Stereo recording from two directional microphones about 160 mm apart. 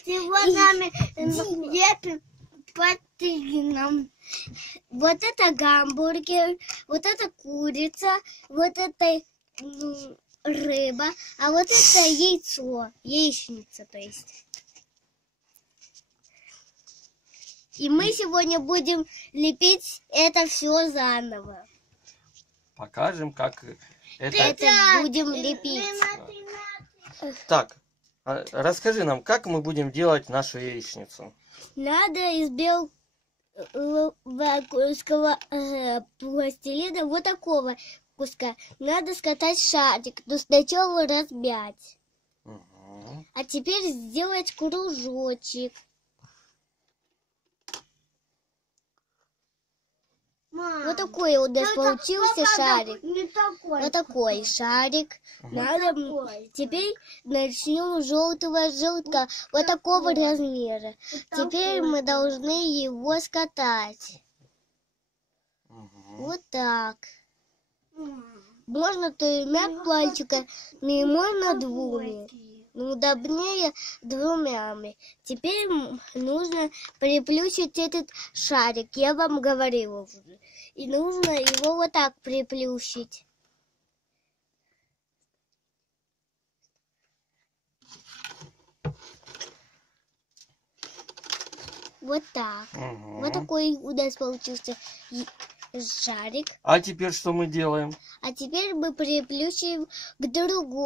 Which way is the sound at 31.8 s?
40° left (ahead or behind).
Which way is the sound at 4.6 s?
40° left (ahead or behind).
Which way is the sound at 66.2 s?
20° left (ahead or behind).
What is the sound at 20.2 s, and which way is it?
Child singing, 40° left (ahead or behind).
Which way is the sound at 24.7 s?
75° right (ahead or behind).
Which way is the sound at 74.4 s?
25° left (ahead or behind).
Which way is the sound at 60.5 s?
20° left (ahead or behind).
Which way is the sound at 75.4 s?
40° left (ahead or behind).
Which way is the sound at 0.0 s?
15° right (ahead or behind).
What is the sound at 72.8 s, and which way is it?
A child's voice, 30° left (ahead or behind).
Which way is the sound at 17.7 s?
25° left (ahead or behind).